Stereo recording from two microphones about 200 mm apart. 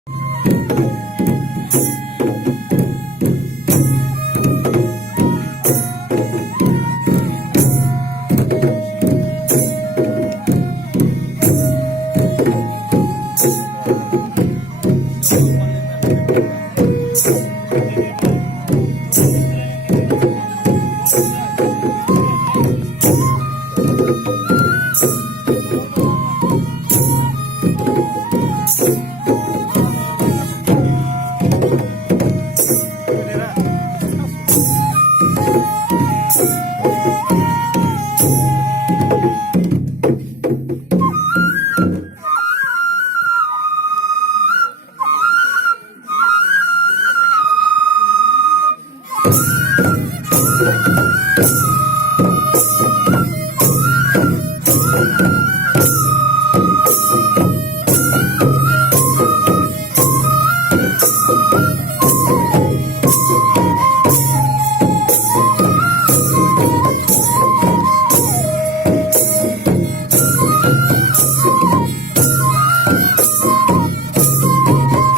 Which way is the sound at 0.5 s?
35° right (ahead or behind).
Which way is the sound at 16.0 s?
45° right (ahead or behind).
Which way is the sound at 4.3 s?
50° right (ahead or behind).